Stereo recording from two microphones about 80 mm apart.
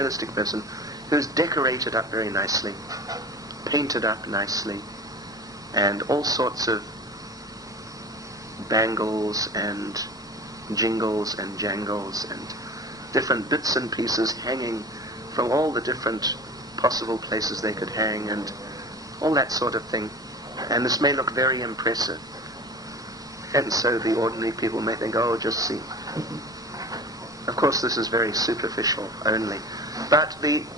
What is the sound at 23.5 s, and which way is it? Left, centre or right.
Speech, right.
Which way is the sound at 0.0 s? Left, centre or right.
Right.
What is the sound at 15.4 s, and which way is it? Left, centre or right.
Speech, right.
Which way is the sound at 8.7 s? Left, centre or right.
Right.